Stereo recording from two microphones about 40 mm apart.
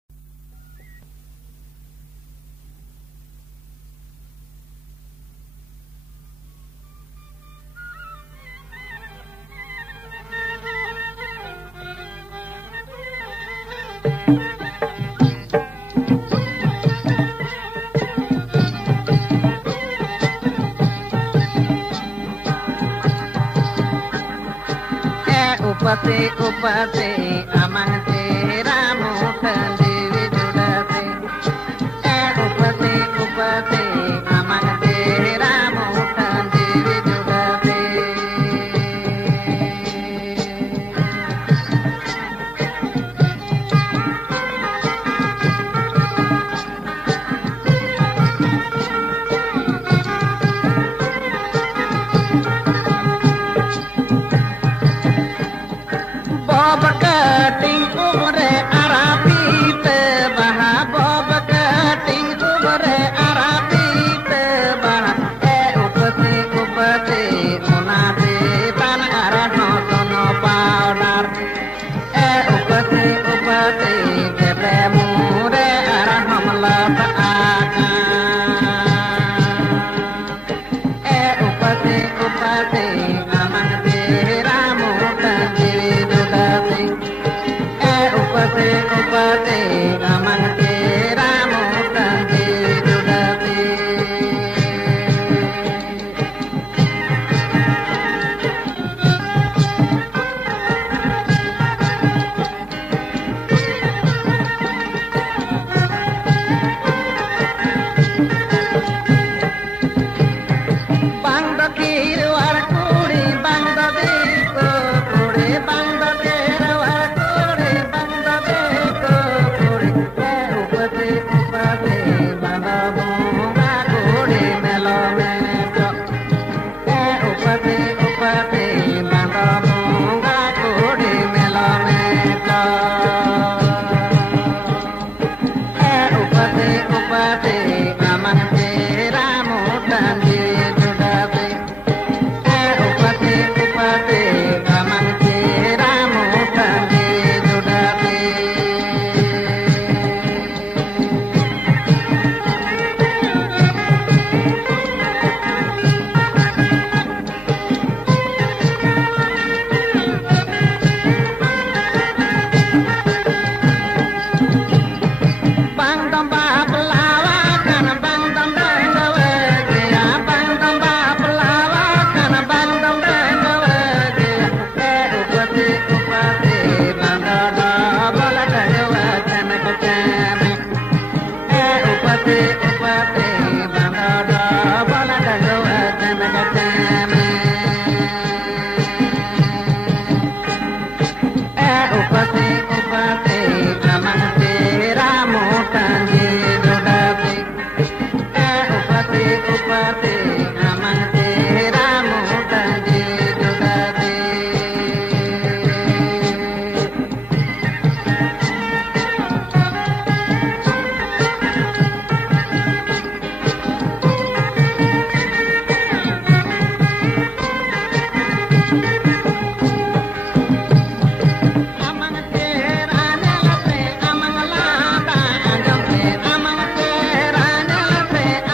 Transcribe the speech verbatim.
उपसे उपसे अमन तेरा मोठन देवी जुड़से ए उपसे उपसे अमन तेरा मोठन देवी जुड़से Bob cutting over Arapit Baha Bob cutting over Arapit Baha e upase upase onate tan arano tono powder e upase upase tepe mure araham lat aka e upase upase aman tera motan उपसे उपसे अमन तेरा मोठन देवी जुड़से bang do kirwar kuri bang do diko kuri bang do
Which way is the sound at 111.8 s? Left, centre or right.
Right.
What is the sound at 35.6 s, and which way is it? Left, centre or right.
Music, right.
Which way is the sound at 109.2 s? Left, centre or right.
Right.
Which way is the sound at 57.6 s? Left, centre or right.
Right.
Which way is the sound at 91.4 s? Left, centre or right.
Right.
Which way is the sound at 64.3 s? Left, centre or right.
Right.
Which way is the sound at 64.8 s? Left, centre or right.
Right.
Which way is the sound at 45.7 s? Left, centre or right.
Right.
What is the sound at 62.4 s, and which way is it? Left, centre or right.
Music, right.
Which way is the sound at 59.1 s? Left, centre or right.
Right.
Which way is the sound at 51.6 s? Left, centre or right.
Centre.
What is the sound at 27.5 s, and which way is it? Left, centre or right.
Music, right.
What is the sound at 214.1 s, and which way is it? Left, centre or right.
Music, right.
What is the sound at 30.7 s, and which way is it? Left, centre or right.
Music, right.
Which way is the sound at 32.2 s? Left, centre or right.
Right.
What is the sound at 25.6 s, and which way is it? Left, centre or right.
Music, right.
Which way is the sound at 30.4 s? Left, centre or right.
Right.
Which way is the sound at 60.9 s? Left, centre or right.
Right.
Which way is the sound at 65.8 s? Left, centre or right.
Right.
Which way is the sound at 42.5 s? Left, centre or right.
Right.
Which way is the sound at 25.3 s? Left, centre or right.
Right.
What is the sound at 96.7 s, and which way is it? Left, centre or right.
Music, right.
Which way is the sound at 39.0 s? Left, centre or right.
Right.